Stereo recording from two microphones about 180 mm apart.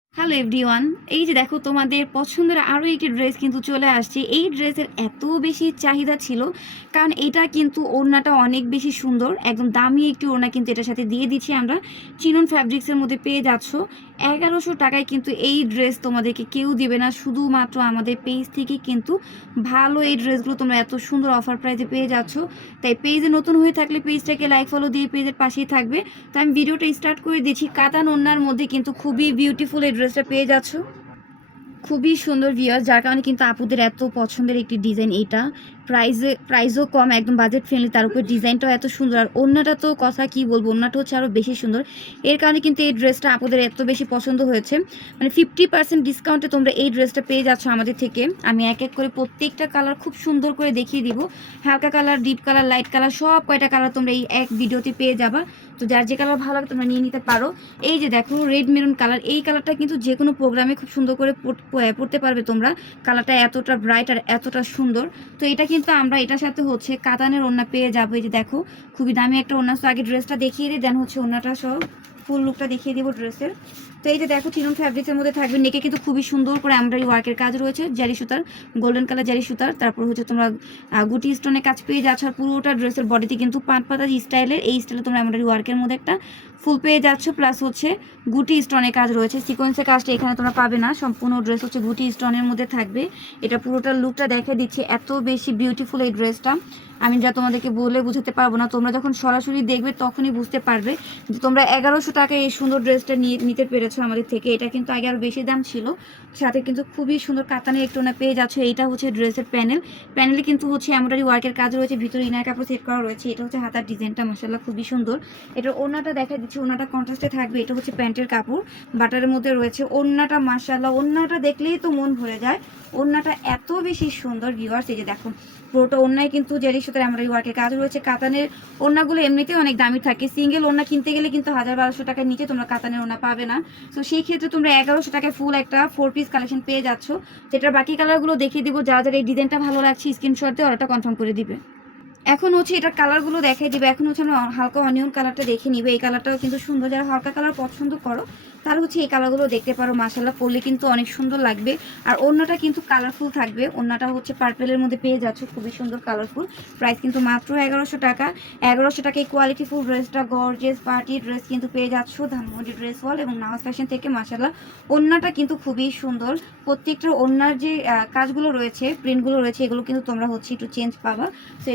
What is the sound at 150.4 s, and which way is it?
A woman's voice, 50° left (ahead or behind).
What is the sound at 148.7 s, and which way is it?
A woman's voice, 45° left (ahead or behind).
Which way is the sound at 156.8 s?
50° left (ahead or behind).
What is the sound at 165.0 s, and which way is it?
A woman's voice, 50° left (ahead or behind).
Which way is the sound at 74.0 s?
45° left (ahead or behind).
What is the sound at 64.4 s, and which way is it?
A woman's voice, 45° left (ahead or behind).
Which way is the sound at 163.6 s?
40° left (ahead or behind).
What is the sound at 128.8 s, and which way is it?
A woman's voice, 50° left (ahead or behind).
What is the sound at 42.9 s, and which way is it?
A woman's voice, 40° left (ahead or behind).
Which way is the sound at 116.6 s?
30° left (ahead or behind).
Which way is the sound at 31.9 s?
40° left (ahead or behind).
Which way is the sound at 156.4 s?
30° left (ahead or behind).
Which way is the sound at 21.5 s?
40° left (ahead or behind).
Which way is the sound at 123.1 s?
50° left (ahead or behind).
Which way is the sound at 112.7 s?
30° left (ahead or behind).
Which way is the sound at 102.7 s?
40° left (ahead or behind).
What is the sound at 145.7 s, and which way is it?
A woman's voice, 50° left (ahead or behind).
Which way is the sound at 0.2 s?
40° left (ahead or behind).